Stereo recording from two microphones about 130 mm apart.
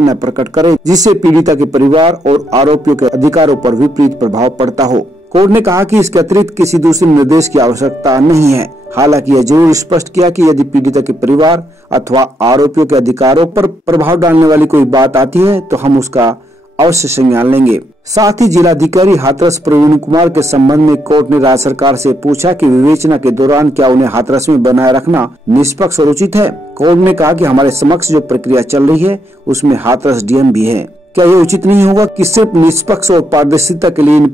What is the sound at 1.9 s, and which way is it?
A man's voice, 45° right (ahead or behind).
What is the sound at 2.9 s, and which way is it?
Speech, 25° right (ahead or behind).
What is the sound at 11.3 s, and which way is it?
A man's voice, 35° right (ahead or behind).